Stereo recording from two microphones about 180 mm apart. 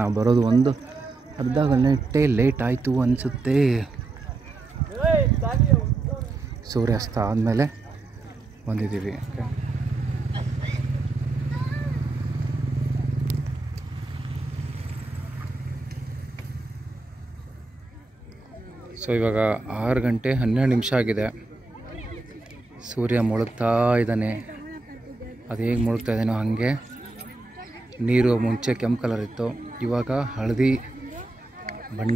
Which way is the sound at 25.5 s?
5° right (ahead or behind).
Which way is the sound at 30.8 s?
50° right (ahead or behind).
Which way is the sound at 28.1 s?
5° right (ahead or behind).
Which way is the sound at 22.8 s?
5° right (ahead or behind).